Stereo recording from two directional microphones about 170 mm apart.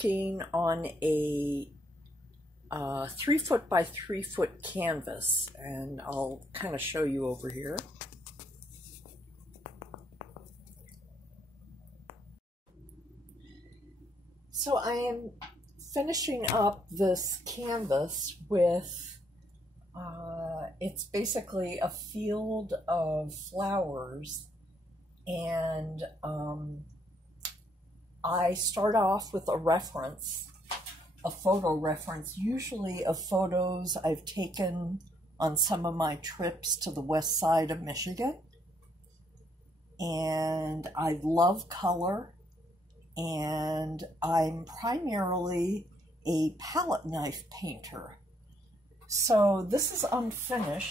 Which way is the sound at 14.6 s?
25° right (ahead or behind).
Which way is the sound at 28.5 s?
20° right (ahead or behind).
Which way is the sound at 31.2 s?
15° right (ahead or behind).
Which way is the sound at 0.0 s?
10° right (ahead or behind).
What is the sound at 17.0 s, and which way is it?
Speech, 20° right (ahead or behind).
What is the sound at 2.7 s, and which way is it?
Speech, 15° right (ahead or behind).